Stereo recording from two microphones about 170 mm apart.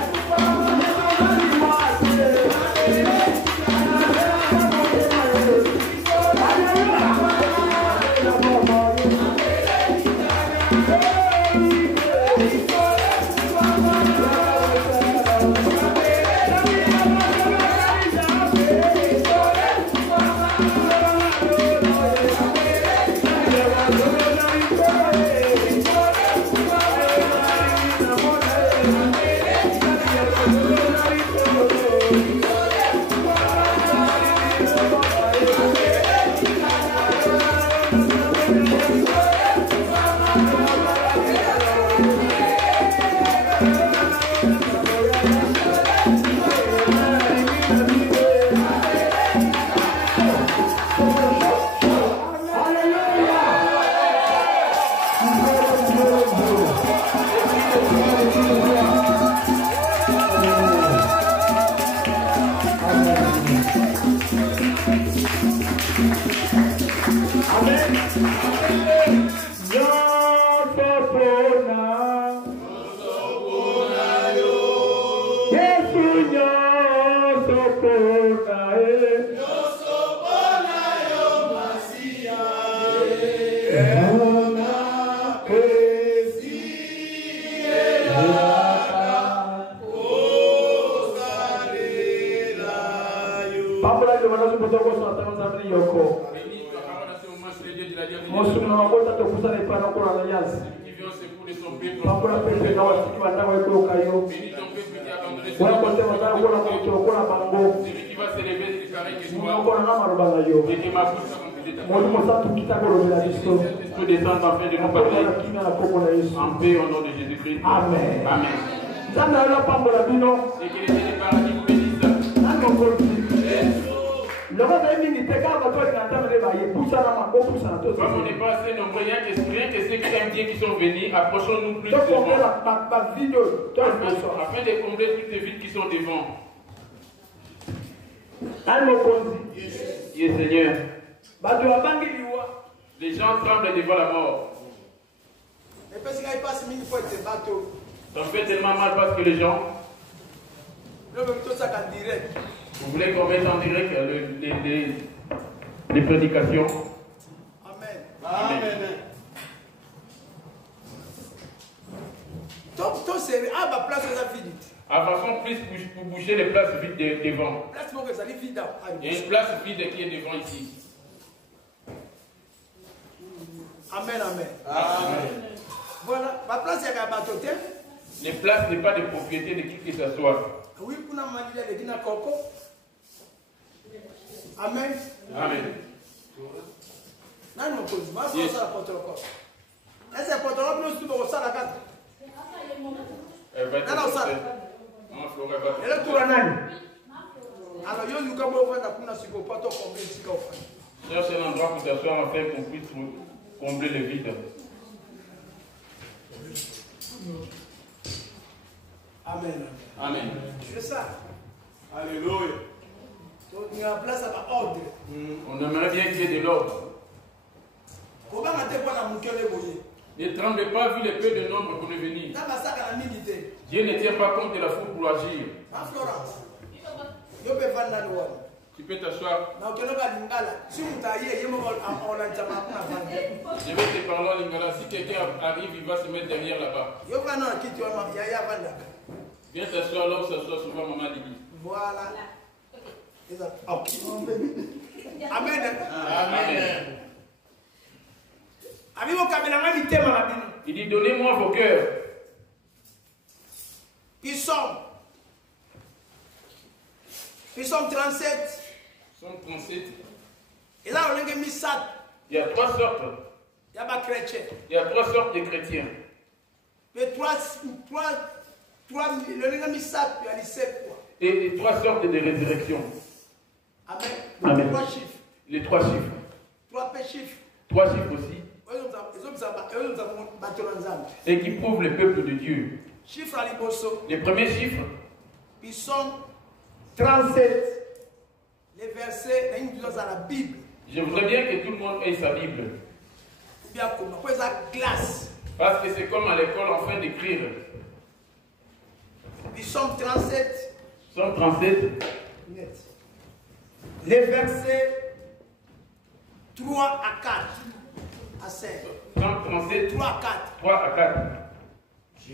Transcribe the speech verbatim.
En paix au nom de Jésus-Christ. Amen. Amen. Et que les bénis paradis vous bénissent. Comme on n'est pas assez nombreux, rien que ceux qui aiment bien qui sont venus, approchons-nous plus devant. Afin de combler toutes les vides qui sont devant. Yes, Seigneur. Les gens tremblent devant la mort. Ça fait tellement mal parce que les gens. Vous voulez qu'on mette en direct le, les, les, les prédications. Amen. Amen. Amen. Donc, c'est à ma place de vide. À façon plus pour bouger les places vides de, devant. Il y a une place vide qui est devant ici. Amen, amen. Amen. Voilà, ma place est à Batoté. Les places n'est pas de propriété de qui que ce soit. Oui, pour la manière de Dina Coco. Amen. Amen. Là, nous posons. Ma place est à Porto. Est-ce que Porto plus tout le ça la carte? Elle va être. Elle est tout à l'année. Alors, il y a un peu de temps pour nous pas combler ce qu'on fait. C'est un endroit pour s'asseoir en fait qu'on puisse combler le vide. Amen. Amen. C'est ça. Alléluia. Donc, il y a place à l'ordre. On aimerait bien qu'il y ait de l'ordre. Comment on pas la mouquelle boyer? Ne tremblez pas vu le peu de nombre pour nous venir. Dieu ne tient pas compte de la foule pour agir. Tu peux t'asseoir. Je vais te parler en lingala. Si quelqu'un arrive, il va se mettre derrière là-bas. Viens t'asseoir là où s'assoit souvent maman Lili. Voilà. Amen. Amen. Il dit donnez-moi vos cœurs. Ils sont. Ils sont trente-sept. Ils sont trente-sept. Et là, on a mis ça. Il y a trois sortes. Il y a pas chrétien. Il y a trois sortes de chrétiens. Mais trois, trois, trois, le mis ça, il y a les sept quoi. Et les trois sortes de résurrection. Amen. Amen. Trois chiffres. Les trois chiffres. Trois chiffres. Trois chiffres aussi. Et qui prouvent le peuple de Dieu. Les premiers chiffres. Ils sont trente-sept. Les versets dans la Bible. Je voudrais bien que tout le monde ait sa Bible. Parce que c'est comme à l'école en fin d'écrire. Ils sont trente-sept. Ils sont trente-sept. Les versets trois à quatre. À cinq. trois à quatre. trois à quatre.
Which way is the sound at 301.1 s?
50° left (ahead or behind).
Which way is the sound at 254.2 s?
Centre (ahead or behind).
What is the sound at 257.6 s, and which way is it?
A man's voice, centre (ahead or behind).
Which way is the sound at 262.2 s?
50° left (ahead or behind).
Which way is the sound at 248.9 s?
Centre (ahead or behind).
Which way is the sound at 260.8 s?
Centre (ahead or behind).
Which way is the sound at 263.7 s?
Centre (ahead or behind).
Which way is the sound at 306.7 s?
Centre (ahead or behind).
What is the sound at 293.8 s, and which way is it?
Speech, centre (ahead or behind).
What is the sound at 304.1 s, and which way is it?
Speech, centre (ahead or behind).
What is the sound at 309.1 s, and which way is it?
Music, 50° left (ahead or behind).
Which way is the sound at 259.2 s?
35° left (ahead or behind).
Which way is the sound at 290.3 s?
Centre (ahead or behind).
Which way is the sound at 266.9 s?
Centre (ahead or behind).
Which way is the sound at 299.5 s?
Centre (ahead or behind).